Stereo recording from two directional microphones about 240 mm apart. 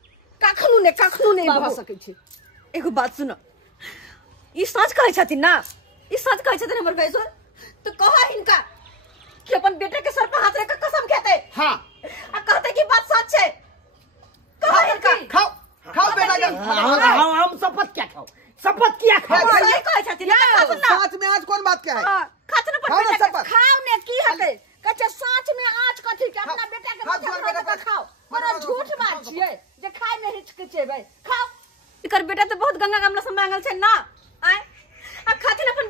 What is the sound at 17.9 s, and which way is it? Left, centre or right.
A woman's voice, centre.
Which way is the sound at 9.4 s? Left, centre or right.
Centre.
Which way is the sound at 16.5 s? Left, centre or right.
Centre.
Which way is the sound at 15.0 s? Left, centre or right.
Centre.